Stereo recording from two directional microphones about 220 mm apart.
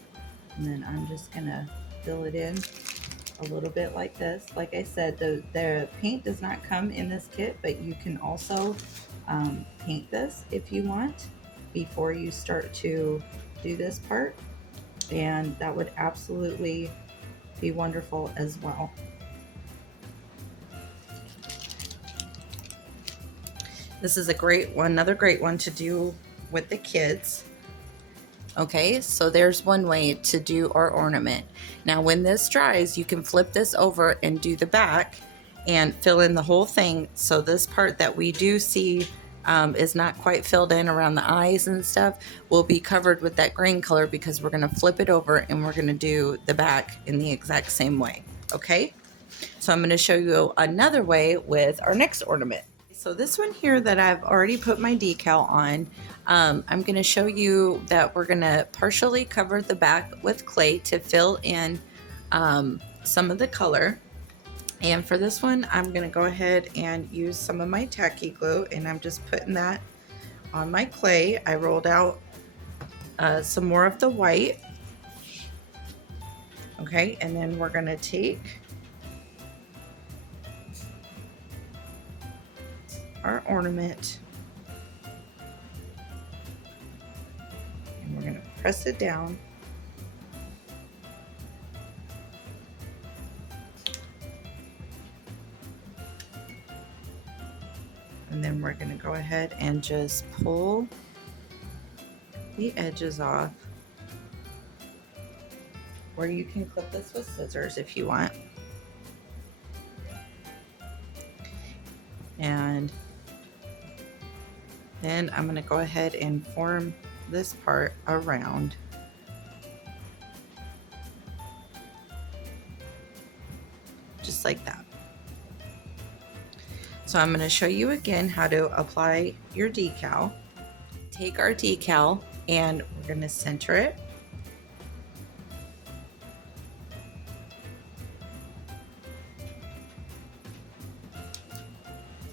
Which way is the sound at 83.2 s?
55° right (ahead or behind).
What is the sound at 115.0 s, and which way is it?
Speech, 55° right (ahead or behind).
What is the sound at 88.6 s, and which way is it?
Speech, 55° right (ahead or behind).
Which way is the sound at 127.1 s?
55° right (ahead or behind).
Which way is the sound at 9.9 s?
35° right (ahead or behind).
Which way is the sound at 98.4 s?
55° right (ahead or behind).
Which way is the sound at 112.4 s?
55° right (ahead or behind).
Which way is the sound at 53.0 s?
55° right (ahead or behind).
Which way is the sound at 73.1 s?
60° right (ahead or behind).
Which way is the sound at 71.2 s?
50° right (ahead or behind).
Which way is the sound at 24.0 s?
55° right (ahead or behind).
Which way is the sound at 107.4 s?
55° right (ahead or behind).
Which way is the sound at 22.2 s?
25° left (ahead or behind).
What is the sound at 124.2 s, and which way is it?
Music, 50° right (ahead or behind).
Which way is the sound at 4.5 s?
40° right (ahead or behind).